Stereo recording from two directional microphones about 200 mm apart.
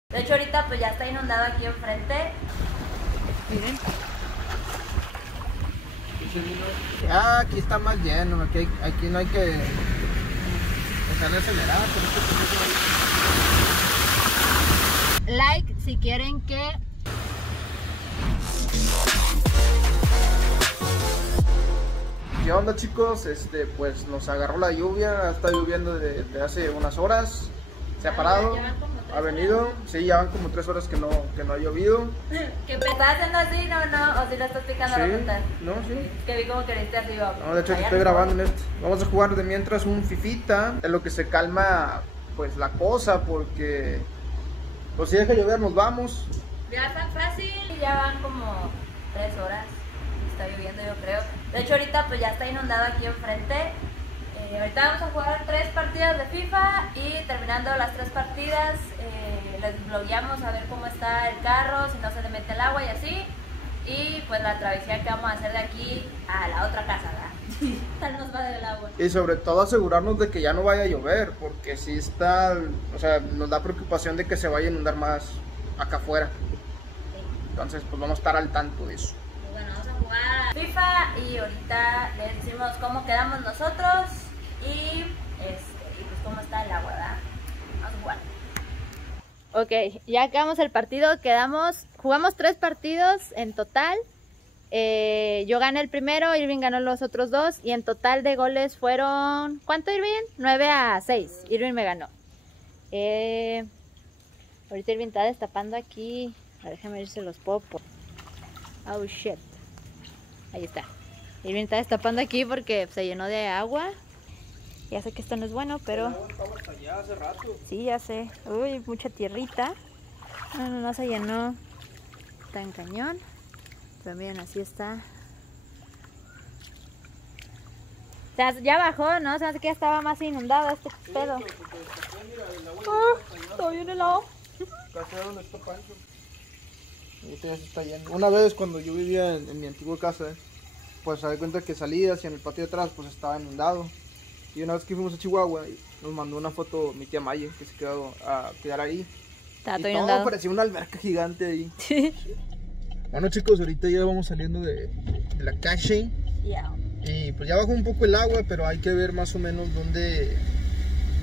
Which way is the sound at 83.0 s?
10° right (ahead or behind).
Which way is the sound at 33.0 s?
10° right (ahead or behind).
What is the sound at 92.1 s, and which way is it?
Speech, 5° right (ahead or behind).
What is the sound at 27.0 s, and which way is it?
A man's voice, 25° right (ahead or behind).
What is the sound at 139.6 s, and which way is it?
Speech, 10° right (ahead or behind).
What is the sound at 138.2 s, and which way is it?
Speech, 35° right (ahead or behind).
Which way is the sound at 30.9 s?
Centre (ahead or behind).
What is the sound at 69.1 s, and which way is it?
Speech, centre (ahead or behind).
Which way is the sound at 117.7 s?
10° left (ahead or behind).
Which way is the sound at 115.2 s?
5° left (ahead or behind).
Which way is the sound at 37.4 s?
5° right (ahead or behind).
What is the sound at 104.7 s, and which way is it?
Speech, 5° right (ahead or behind).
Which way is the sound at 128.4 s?
5° right (ahead or behind).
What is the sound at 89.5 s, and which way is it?
Speech, 5° right (ahead or behind).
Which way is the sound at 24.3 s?
20° right (ahead or behind).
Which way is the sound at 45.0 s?
10° right (ahead or behind).